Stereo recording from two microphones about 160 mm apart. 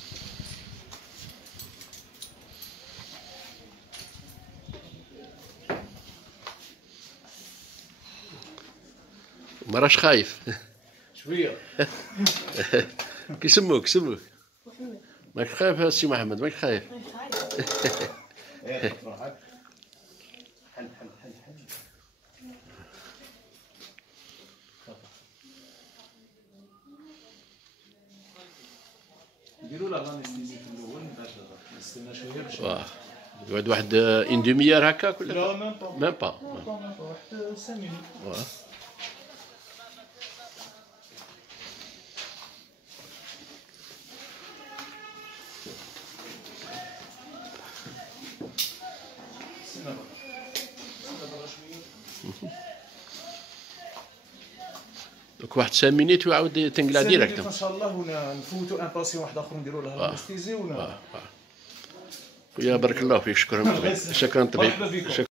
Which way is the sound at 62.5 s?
Centre (ahead or behind).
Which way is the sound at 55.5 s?
Centre (ahead or behind).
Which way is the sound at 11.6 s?
10° right (ahead or behind).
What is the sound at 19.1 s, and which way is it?
Speech, 10° left (ahead or behind).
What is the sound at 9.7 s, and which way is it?
Speech, 10° right (ahead or behind).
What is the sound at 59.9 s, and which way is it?
Speech, centre (ahead or behind).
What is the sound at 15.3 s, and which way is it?
Speech, 10° right (ahead or behind).